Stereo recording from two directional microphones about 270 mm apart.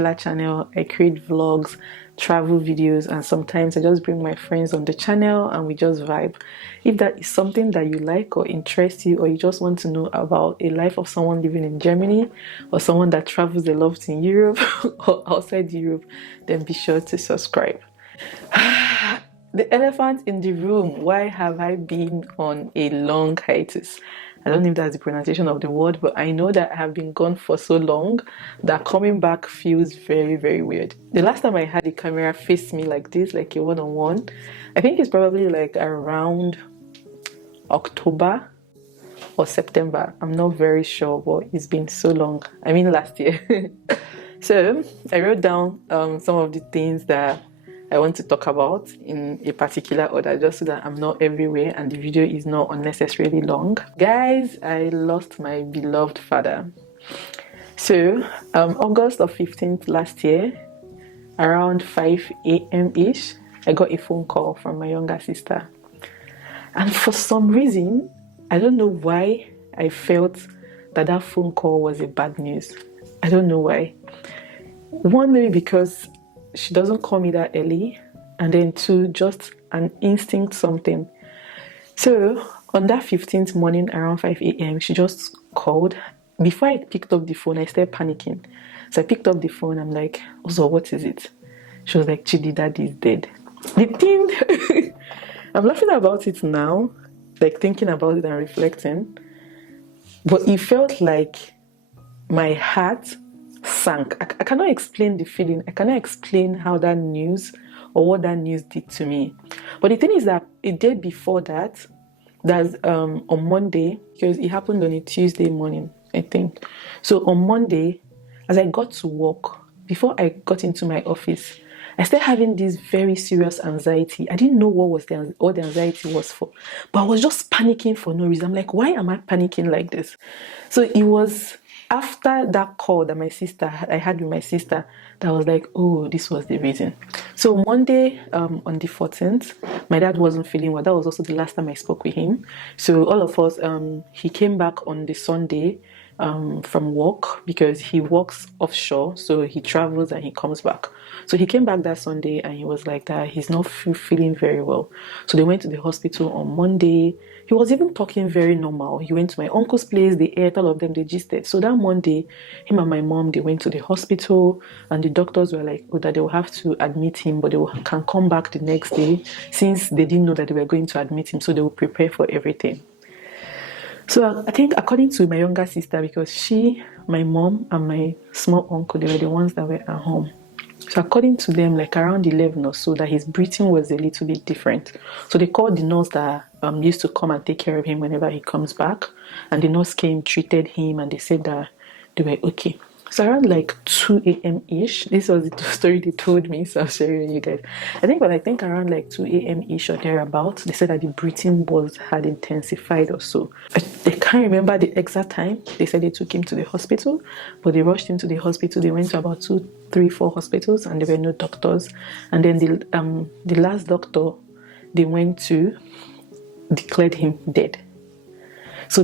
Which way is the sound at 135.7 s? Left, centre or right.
Right.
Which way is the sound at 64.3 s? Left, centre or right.
Right.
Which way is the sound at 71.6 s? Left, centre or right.
Right.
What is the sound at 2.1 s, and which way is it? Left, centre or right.
Speech, centre.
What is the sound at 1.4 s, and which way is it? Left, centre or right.
Speech, right.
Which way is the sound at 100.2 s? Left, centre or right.
Centre.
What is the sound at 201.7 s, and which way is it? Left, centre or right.
Speech, centre.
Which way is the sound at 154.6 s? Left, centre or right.
Right.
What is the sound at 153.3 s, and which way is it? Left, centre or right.
Speech, centre.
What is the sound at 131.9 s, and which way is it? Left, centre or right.
Speech, centre.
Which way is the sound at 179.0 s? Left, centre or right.
Centre.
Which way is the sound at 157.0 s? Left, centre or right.
Centre.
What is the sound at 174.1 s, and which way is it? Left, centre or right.
Speech, centre.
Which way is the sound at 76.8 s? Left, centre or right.
Centre.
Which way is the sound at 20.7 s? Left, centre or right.
Right.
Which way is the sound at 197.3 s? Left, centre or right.
Centre.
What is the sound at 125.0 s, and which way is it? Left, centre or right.
Speech, centre.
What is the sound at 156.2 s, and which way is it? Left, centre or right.
Speech, right.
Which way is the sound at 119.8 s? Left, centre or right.
Centre.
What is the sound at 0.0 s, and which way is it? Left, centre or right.
Speech, centre.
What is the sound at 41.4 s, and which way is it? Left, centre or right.
Speech, centre.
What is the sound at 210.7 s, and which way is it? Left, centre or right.
Speech, centre.